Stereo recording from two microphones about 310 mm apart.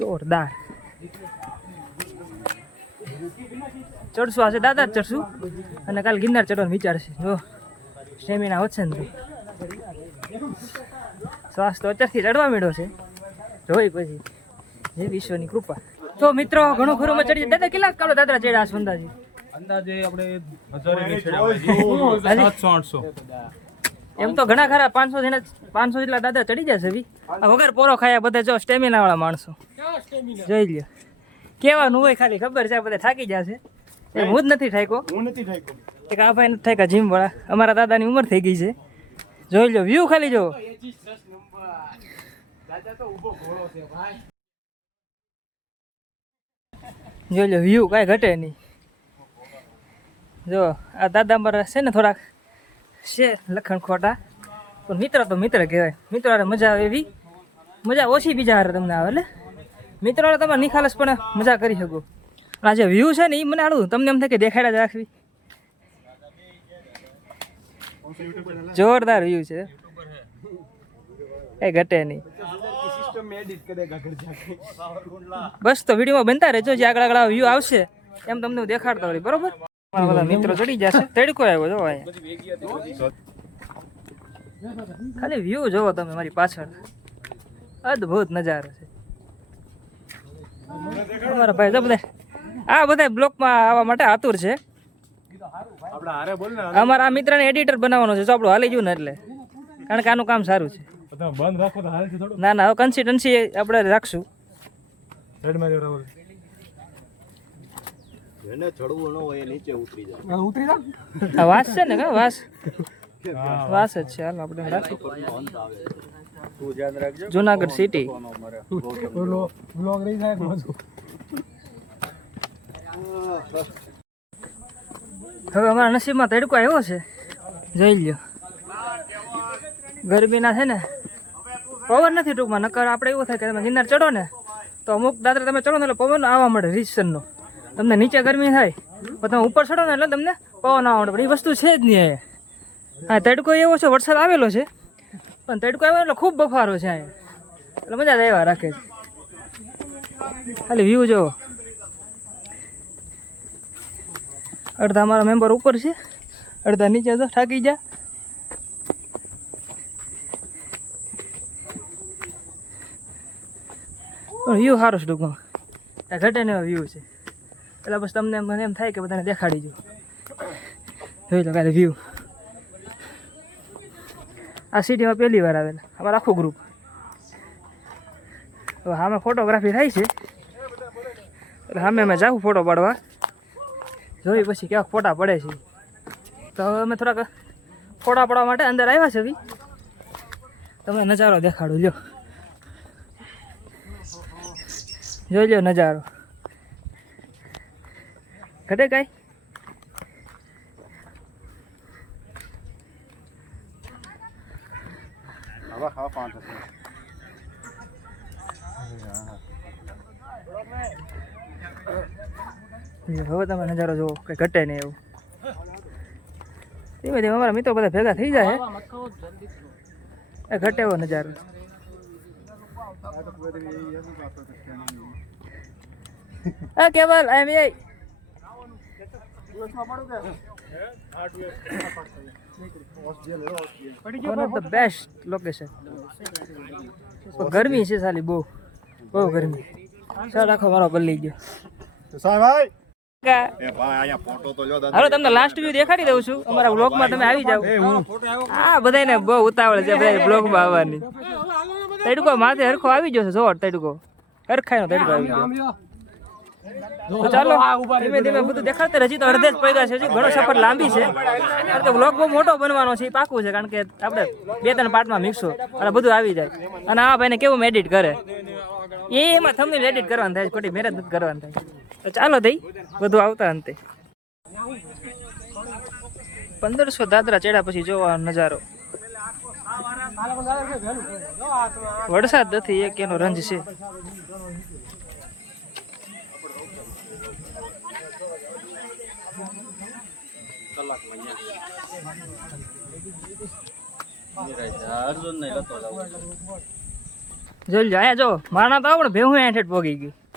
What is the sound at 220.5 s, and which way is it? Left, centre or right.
Speech, centre.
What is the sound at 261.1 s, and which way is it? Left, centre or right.
Speech, right.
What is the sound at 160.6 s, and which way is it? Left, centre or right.
Cricket, centre.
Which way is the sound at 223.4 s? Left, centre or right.
Right.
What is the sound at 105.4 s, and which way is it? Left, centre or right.
Speech, left.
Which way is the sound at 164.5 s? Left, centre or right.
Centre.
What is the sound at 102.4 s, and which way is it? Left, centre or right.
Speech, centre.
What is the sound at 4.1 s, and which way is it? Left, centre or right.
Speech, centre.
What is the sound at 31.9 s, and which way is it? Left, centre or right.
Speech, left.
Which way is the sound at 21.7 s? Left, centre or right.
Centre.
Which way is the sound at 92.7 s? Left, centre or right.
Centre.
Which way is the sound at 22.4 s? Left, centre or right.
Left.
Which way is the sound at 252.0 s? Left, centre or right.
Centre.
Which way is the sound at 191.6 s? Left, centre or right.
Centre.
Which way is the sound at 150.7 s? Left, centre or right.
Centre.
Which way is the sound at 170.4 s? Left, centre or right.
Centre.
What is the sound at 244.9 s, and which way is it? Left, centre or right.
Speech, centre.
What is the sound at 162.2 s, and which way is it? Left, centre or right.
Cricket, centre.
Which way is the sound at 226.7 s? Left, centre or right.
Centre.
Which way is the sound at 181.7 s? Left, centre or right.
Centre.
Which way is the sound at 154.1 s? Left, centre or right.
Centre.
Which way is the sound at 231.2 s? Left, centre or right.
Left.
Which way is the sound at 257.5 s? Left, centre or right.
Centre.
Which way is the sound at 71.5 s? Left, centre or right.
Centre.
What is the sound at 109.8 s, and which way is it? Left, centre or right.
Speech, right.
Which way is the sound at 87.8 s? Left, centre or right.
Centre.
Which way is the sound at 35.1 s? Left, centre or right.
Centre.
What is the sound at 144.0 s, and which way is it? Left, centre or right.
Speech, centre.